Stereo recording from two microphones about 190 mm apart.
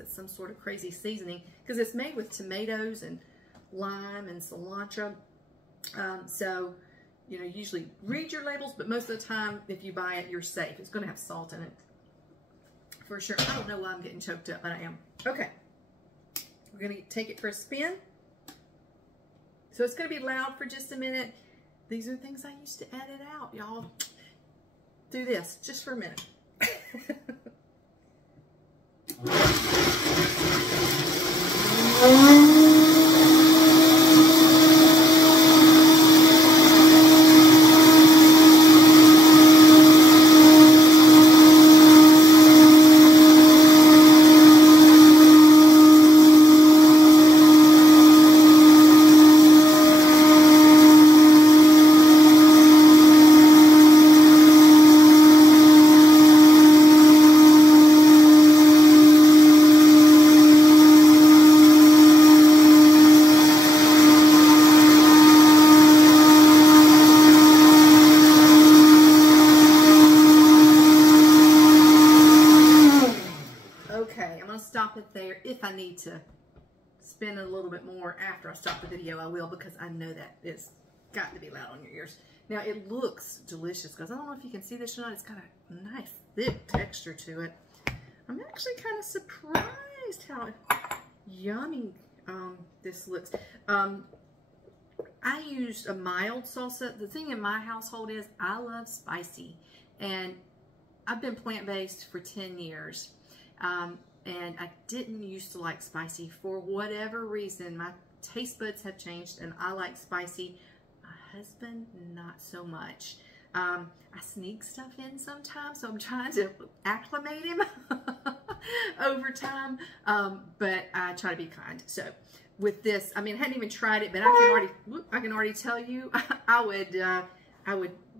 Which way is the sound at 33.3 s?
20° left (ahead or behind).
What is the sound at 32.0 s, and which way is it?
Blender, 20° left (ahead or behind).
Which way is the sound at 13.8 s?
10° left (ahead or behind).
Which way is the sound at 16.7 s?
10° left (ahead or behind).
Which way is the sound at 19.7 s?
10° left (ahead or behind).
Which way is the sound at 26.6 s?
10° left (ahead or behind).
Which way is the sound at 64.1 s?
15° left (ahead or behind).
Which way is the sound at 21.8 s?
10° left (ahead or behind).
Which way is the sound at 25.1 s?
10° left (ahead or behind).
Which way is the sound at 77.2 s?
10° left (ahead or behind).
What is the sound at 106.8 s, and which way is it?
A woman's voice, 5° left (ahead or behind).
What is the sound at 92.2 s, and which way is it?
A woman's voice, 5° left (ahead or behind).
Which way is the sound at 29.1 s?
15° left (ahead or behind).